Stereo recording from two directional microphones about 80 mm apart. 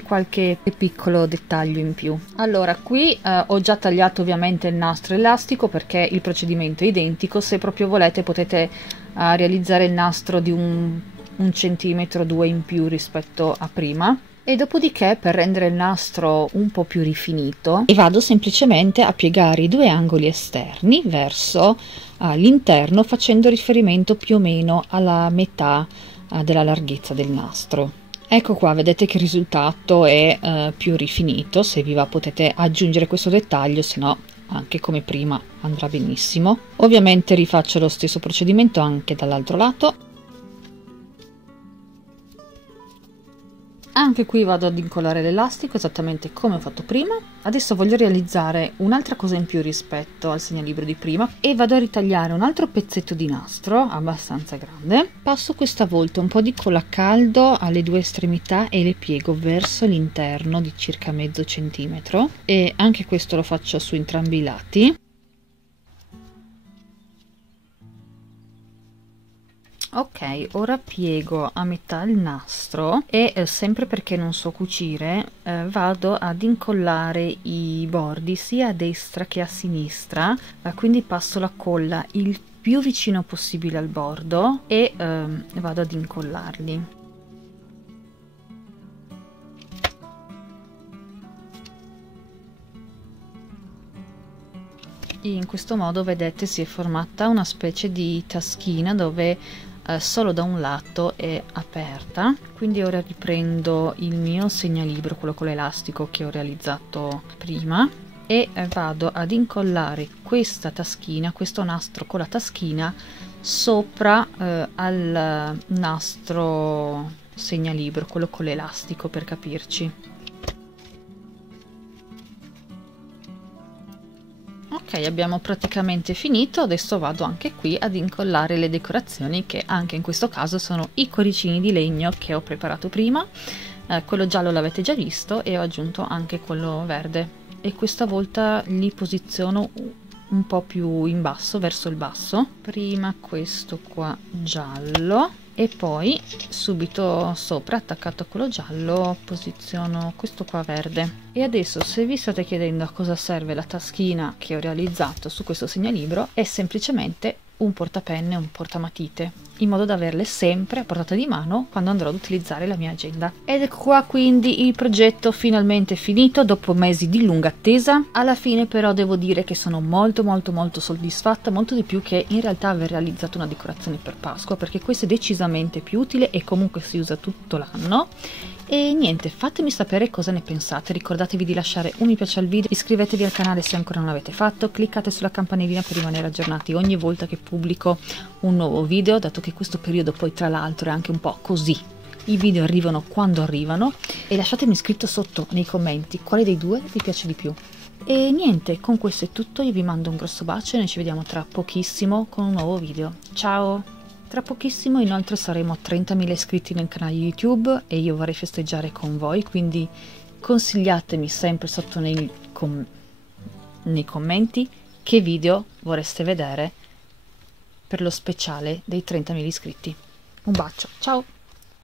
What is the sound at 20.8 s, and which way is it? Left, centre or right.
Speech, right.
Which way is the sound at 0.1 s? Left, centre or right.
Right.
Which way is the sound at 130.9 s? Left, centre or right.
Centre.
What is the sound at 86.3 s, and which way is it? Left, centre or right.
Speech, right.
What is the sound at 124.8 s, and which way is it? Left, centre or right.
Speech, centre.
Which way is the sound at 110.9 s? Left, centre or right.
Centre.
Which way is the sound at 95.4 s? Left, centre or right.
Centre.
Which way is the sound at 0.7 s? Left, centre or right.
Right.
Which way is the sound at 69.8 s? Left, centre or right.
Right.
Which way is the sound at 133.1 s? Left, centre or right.
Centre.